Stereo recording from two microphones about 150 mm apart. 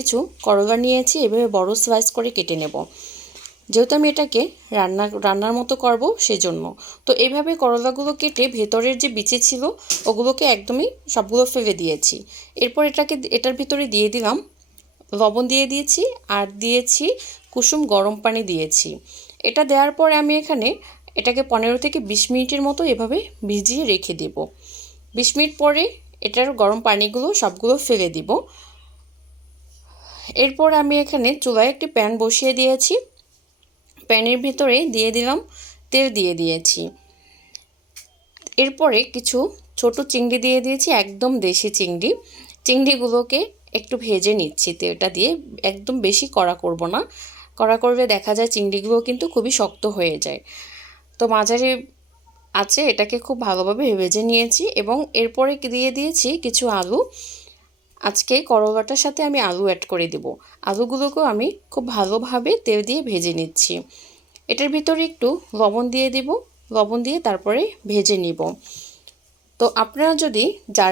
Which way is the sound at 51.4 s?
15° left (ahead or behind).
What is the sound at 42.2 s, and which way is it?
A woman's voice, centre (ahead or behind).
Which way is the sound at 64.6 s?
15° right (ahead or behind).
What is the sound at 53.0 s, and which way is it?
Speech, 15° right (ahead or behind).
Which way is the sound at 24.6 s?
10° right (ahead or behind).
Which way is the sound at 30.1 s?
25° right (ahead or behind).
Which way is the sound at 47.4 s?
15° right (ahead or behind).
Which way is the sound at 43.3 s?
10° right (ahead or behind).